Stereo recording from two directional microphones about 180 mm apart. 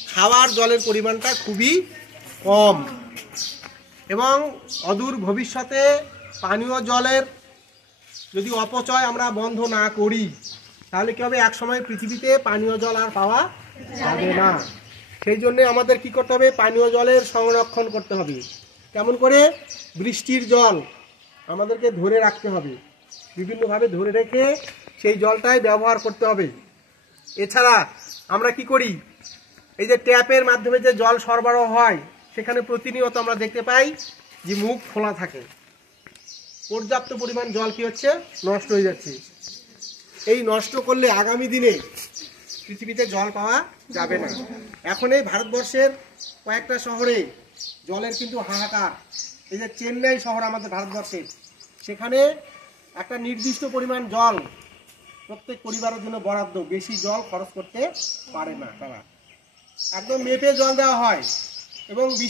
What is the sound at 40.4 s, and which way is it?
Speech, 35° right (ahead or behind).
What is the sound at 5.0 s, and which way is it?
Speech, centre (ahead or behind).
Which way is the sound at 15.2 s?
30° left (ahead or behind).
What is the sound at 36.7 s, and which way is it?
A man's voice, centre (ahead or behind).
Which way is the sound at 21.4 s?
45° left (ahead or behind).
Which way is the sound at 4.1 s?
25° right (ahead or behind).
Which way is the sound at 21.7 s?
30° left (ahead or behind).